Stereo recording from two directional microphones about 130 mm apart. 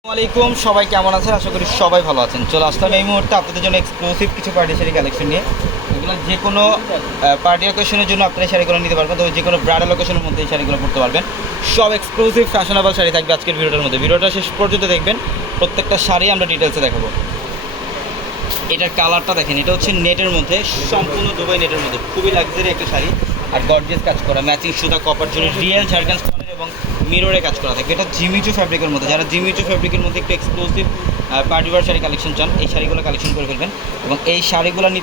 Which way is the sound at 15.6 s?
60° right (ahead or behind).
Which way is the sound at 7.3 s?
80° right.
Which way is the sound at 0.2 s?
50° right (ahead or behind).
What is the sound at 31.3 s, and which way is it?
Speech, 70° right (ahead or behind).